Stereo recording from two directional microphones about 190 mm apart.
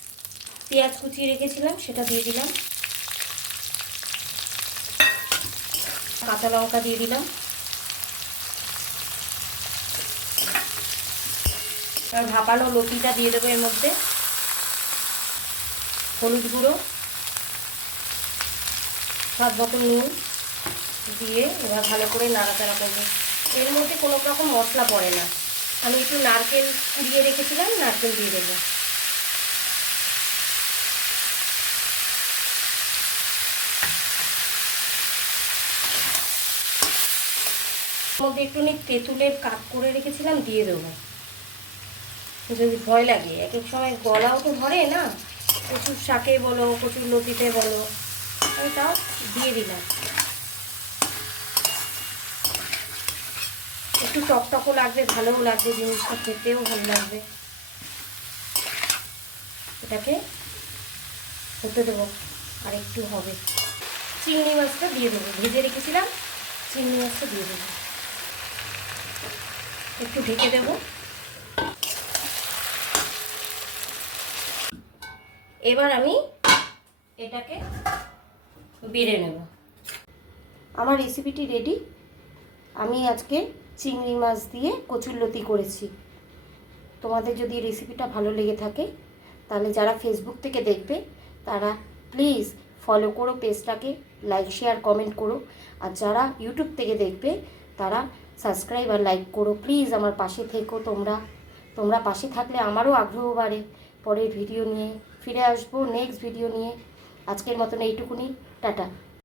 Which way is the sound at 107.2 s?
15° left (ahead or behind).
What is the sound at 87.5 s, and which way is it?
A woman's voice, 15° left (ahead or behind).